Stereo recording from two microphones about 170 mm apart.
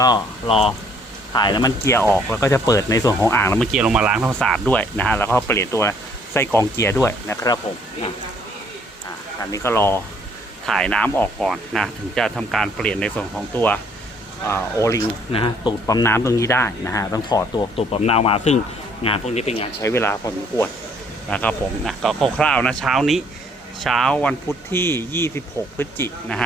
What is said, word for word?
ก็รอถ่ายน้ำมันเกียร์ออกแล้วก็จะเปิดในส่วนของอ่างน้ำมันเกียร์ลงมาล้างทำความสะอาดด้วยนะฮะแล้วก็เปลี่ยนตัวไส้กรองเกียร์ด้วยนะครับผมอ่าอันนี้ก็รอถ่ายน้ำออกก่อนนะถึงจะทำการเปลี่ยนในส่วนของตัวโอลิงนะฮะตูดปั๊มน้ำตรงนี้ได้นะฮะต้องถอดตัวตูดปั๊มน้ำมาซึ่งงานพวกนี้เป็นงานใช้เวลาพอสมควรนะครับผมนะก็คร่าวๆนะเช้านี้เช้าวันพุธที่ยี่สิบหกพฤศจิกายนนะฮะ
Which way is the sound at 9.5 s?
15° left (ahead or behind).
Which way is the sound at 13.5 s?
10° left (ahead or behind).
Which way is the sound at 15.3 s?
30° left (ahead or behind).